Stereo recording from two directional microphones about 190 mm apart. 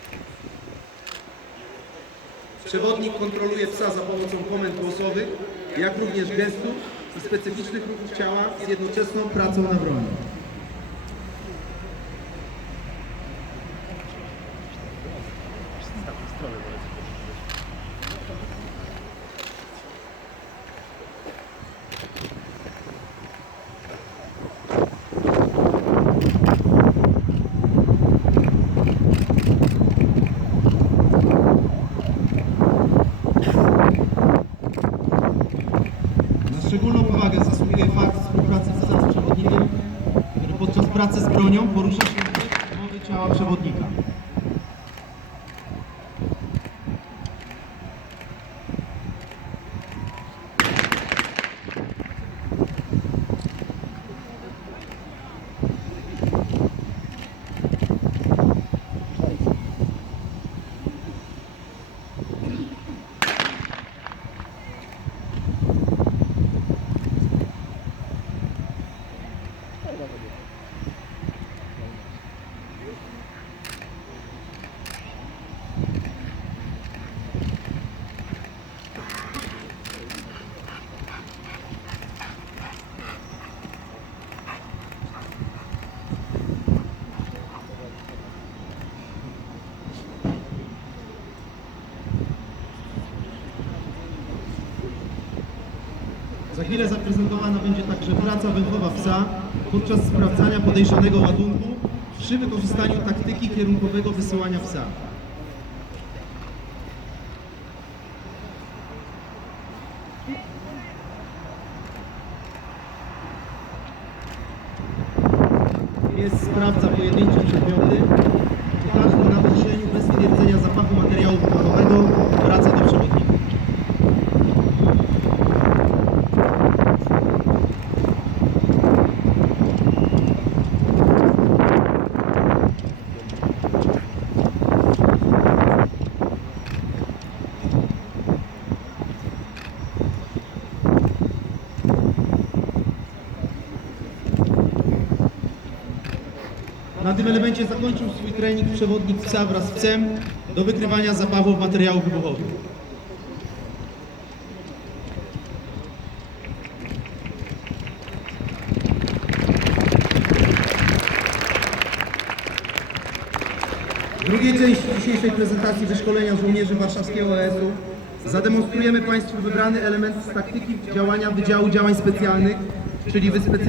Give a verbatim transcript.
Przewodnik kontroluje psa za pomocą komend głosowych, jak również gestów i specyficznych ruchów ciała z jednoczesną pracą na broni. Szczególną uwagę zasługuje fakt współpracy psa z przewodnikiem, który podczas pracy z bronią porusza się w mowy ciała przewodnika. Za chwilę zaprezentowana będzie także praca węchowa psa podczas sprawdzania podejrzanego ładunku przy wykorzystaniu taktyki kierunkowego wysyłania psa. Pies sprawdza pojedyncze przedmioty, każdy na wyszeniu bez stwierdzenia zapachu materiału wybuchowego wraca do przewodnika. Na tym elemencie zakończył swój trening przewodnik psa wraz z psem do wykrywania zapachów materiałów wybuchowych. W drugiej części dzisiejszej prezentacji wyszkolenia żołnierzy warszawskiego O S u zademonstrujemy Państwu wybrany element z taktyki działania Wydziału Działań Specjalnych, czyli wyspecjalizowanych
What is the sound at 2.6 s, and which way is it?
A man's voice, 65° right (ahead or behind).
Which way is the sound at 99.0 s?
35° right (ahead or behind).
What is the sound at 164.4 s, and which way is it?
A man's voice, 65° right (ahead or behind).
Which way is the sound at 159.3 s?
55° left (ahead or behind).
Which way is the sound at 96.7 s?
40° right (ahead or behind).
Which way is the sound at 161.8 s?
30° left (ahead or behind).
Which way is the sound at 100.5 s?
40° right (ahead or behind).